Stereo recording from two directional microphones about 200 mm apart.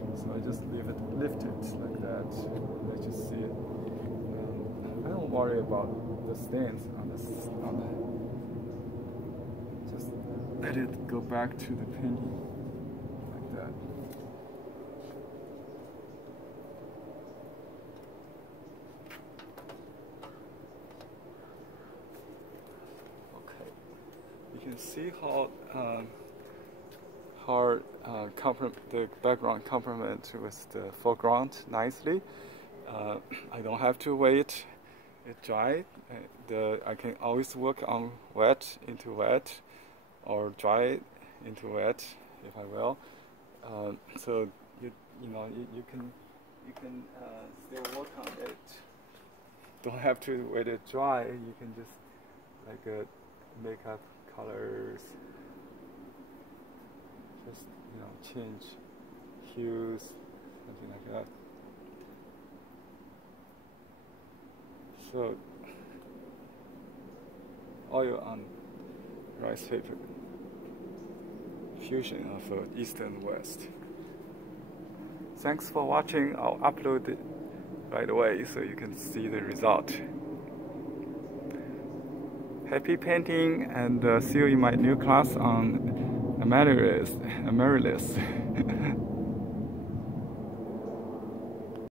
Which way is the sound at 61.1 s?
35° right (ahead or behind).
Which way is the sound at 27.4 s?
25° right (ahead or behind).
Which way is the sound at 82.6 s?
5° right (ahead or behind).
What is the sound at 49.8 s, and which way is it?
Speech, 45° right (ahead or behind).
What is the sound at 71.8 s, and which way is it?
Speech, 35° right (ahead or behind).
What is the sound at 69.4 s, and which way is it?
Speech, 45° right (ahead or behind).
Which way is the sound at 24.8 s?
45° right (ahead or behind).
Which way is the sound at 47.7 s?
10° right (ahead or behind).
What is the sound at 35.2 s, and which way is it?
Speech, 50° right (ahead or behind).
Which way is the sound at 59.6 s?
25° right (ahead or behind).